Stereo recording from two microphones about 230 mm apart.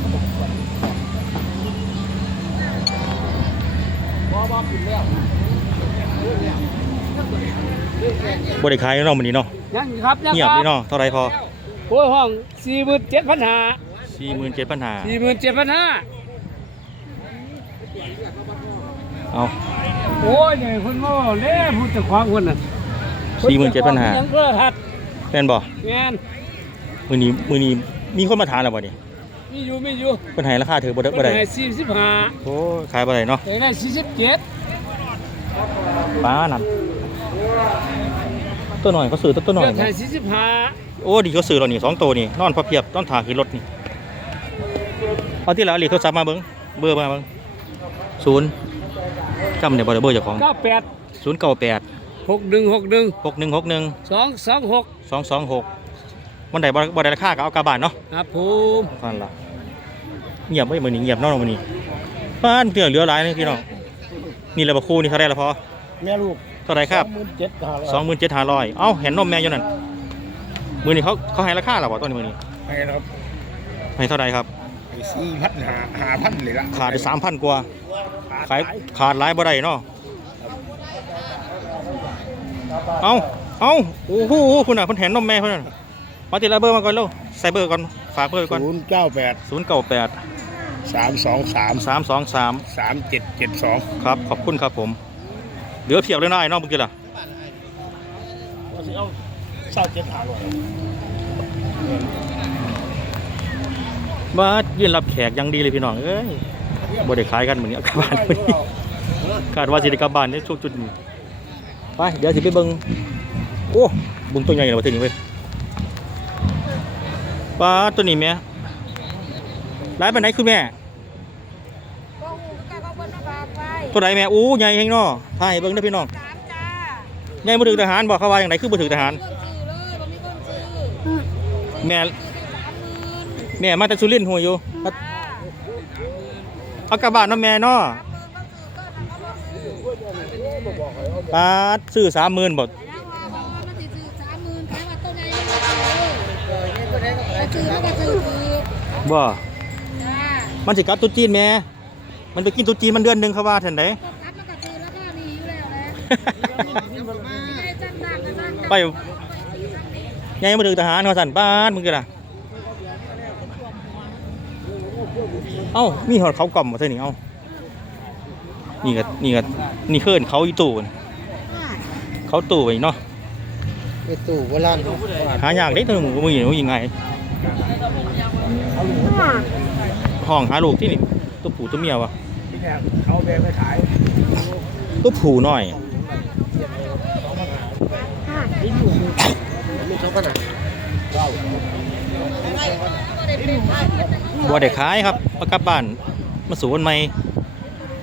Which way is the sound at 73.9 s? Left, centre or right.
Centre.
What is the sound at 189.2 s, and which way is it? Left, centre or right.
Speech, centre.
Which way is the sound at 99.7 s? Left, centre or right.
Right.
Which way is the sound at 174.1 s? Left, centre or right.
Right.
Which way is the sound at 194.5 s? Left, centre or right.
Centre.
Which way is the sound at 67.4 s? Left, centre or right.
Right.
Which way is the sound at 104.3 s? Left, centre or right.
Centre.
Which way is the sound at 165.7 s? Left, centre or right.
Left.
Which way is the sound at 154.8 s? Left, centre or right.
Left.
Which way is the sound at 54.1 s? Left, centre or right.
Right.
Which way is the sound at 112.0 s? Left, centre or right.
Centre.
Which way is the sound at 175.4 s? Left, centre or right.
Centre.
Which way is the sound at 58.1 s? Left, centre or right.
Right.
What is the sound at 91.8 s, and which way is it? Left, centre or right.
Speech, centre.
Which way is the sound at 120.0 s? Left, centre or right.
Centre.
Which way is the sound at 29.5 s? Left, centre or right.
Left.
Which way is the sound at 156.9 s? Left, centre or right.
Right.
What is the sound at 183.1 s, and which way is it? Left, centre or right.
Speech, right.